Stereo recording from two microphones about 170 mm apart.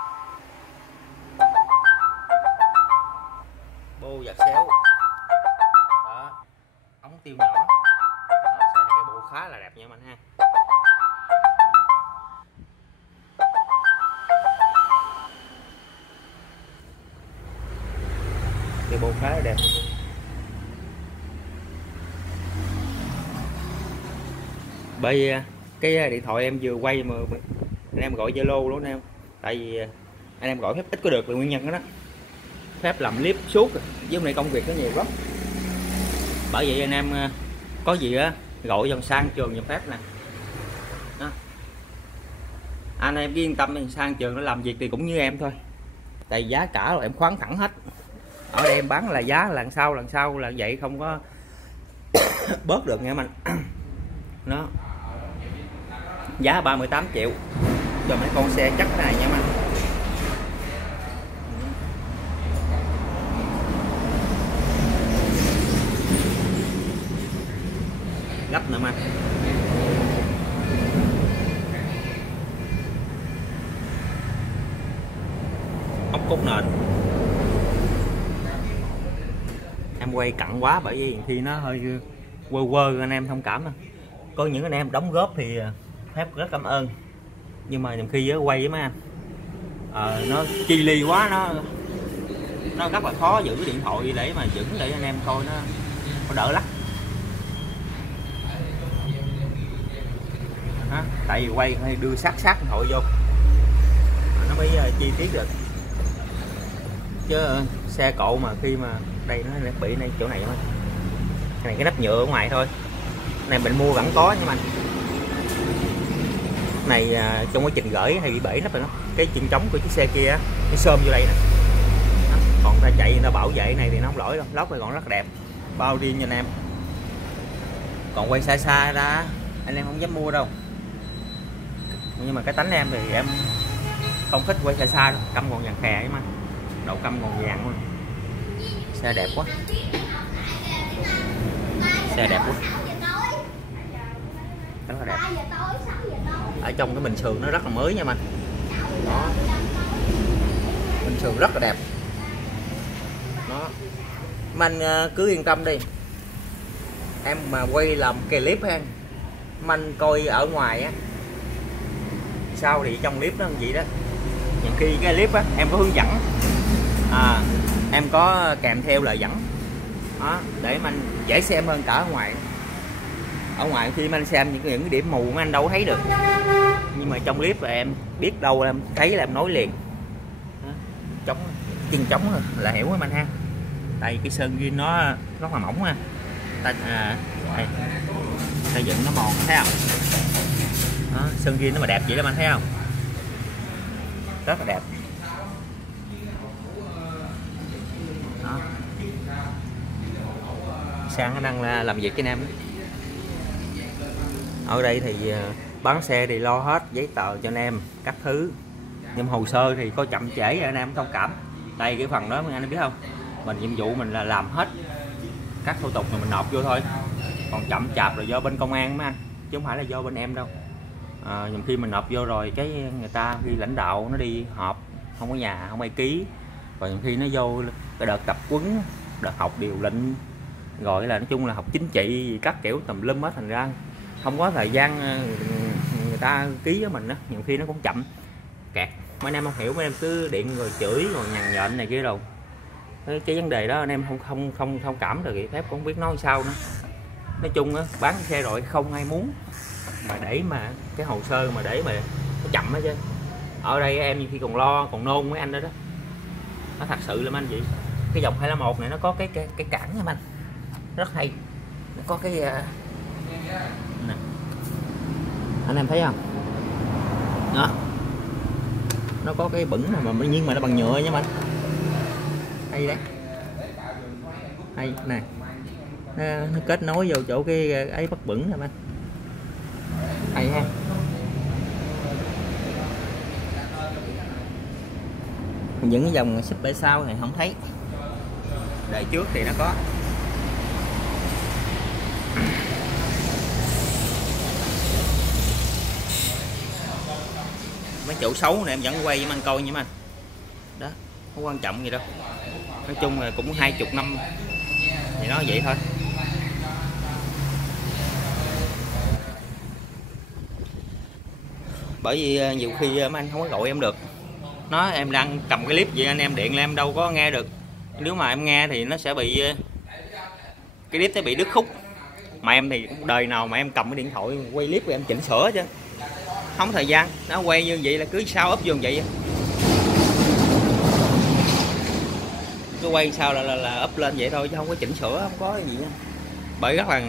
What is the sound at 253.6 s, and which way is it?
Speech, 10° right (ahead or behind).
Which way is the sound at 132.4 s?
15° right (ahead or behind).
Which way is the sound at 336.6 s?
Centre (ahead or behind).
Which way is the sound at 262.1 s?
15° right (ahead or behind).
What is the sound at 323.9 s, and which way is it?
Speech, 15° left (ahead or behind).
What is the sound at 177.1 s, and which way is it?
Speech, 10° right (ahead or behind).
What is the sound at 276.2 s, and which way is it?
Speech, centre (ahead or behind).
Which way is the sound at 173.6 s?
20° right (ahead or behind).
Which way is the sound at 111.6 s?
10° right (ahead or behind).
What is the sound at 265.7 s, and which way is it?
Speech, 15° left (ahead or behind).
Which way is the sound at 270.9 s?
5° left (ahead or behind).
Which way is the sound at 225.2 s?
5° right (ahead or behind).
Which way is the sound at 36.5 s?
5° left (ahead or behind).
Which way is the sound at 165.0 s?
10° right (ahead or behind).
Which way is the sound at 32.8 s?
Centre (ahead or behind).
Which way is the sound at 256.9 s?
5° right (ahead or behind).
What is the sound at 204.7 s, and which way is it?
Speech, 15° right (ahead or behind).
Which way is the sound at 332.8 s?
5° right (ahead or behind).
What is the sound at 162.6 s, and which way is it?
Speech, 15° left (ahead or behind).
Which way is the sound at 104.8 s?
20° right (ahead or behind).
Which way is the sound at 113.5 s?
15° right (ahead or behind).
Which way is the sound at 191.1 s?
15° right (ahead or behind).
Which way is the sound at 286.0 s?
20° left (ahead or behind).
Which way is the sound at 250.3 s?
15° right (ahead or behind).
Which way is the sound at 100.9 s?
10° right (ahead or behind).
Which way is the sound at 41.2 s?
Centre (ahead or behind).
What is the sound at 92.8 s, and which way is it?
Speech, 5° right (ahead or behind).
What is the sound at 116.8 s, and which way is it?
Speech, 20° right (ahead or behind).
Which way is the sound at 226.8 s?
20° right (ahead or behind).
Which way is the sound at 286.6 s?
35° left (ahead or behind).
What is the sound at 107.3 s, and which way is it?
Speech, 20° right (ahead or behind).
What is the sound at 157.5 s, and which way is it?
Speech, 20° left (ahead or behind).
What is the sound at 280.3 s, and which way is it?
Speech, 5° left (ahead or behind).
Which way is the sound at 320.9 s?
5° right (ahead or behind).